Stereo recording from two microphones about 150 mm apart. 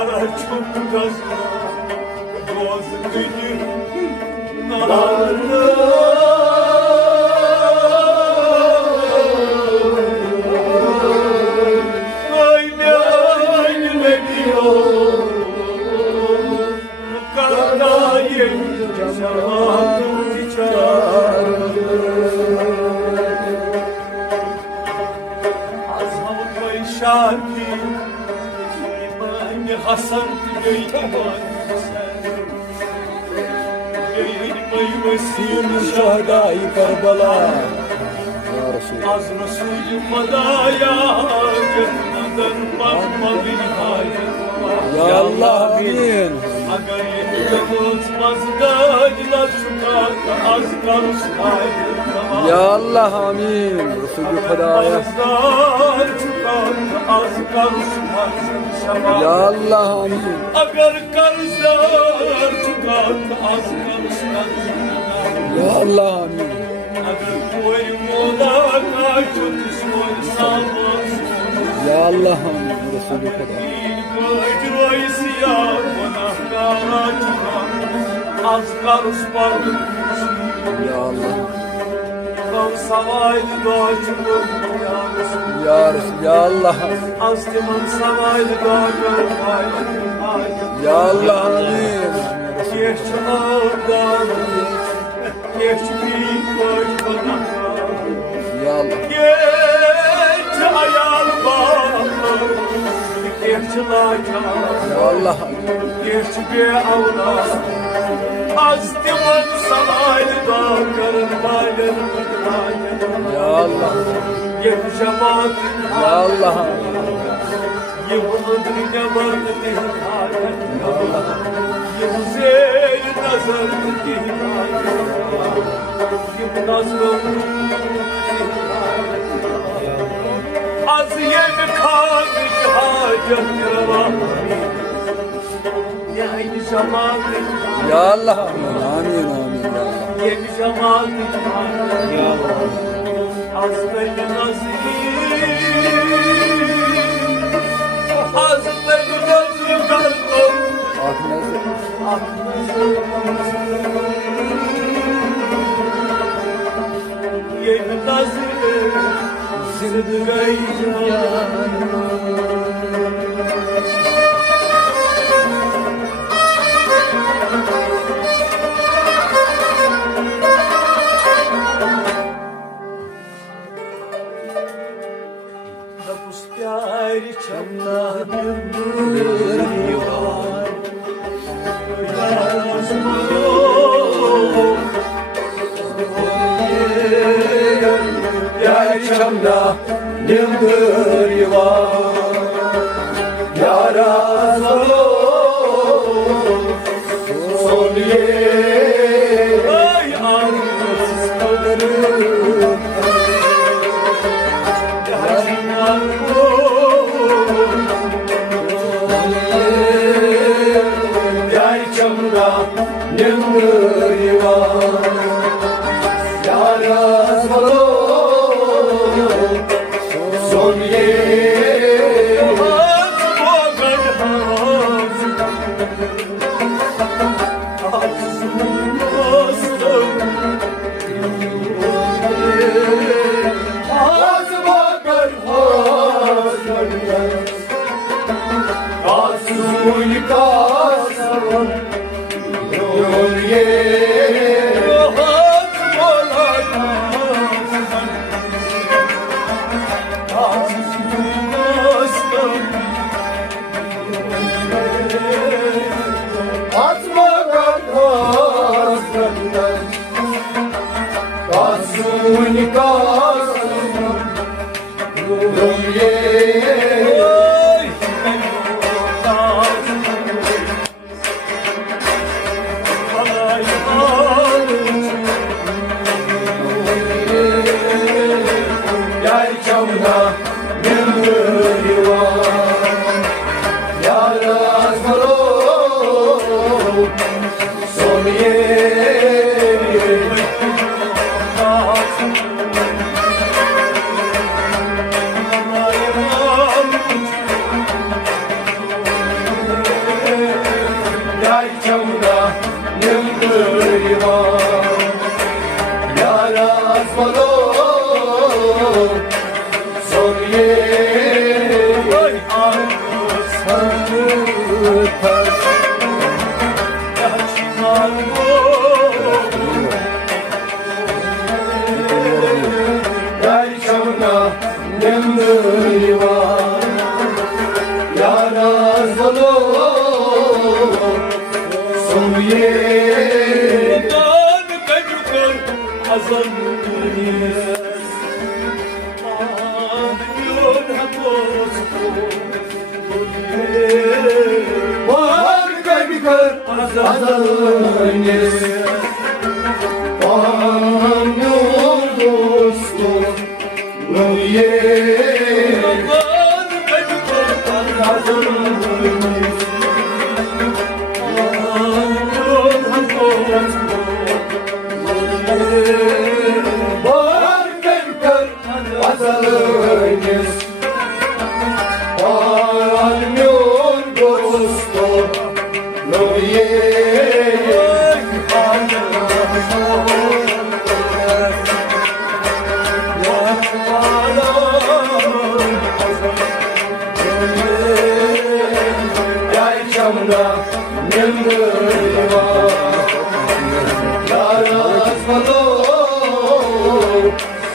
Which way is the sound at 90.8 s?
Centre (ahead or behind).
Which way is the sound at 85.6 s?
Centre (ahead or behind).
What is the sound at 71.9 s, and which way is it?
Music, 50° right (ahead or behind).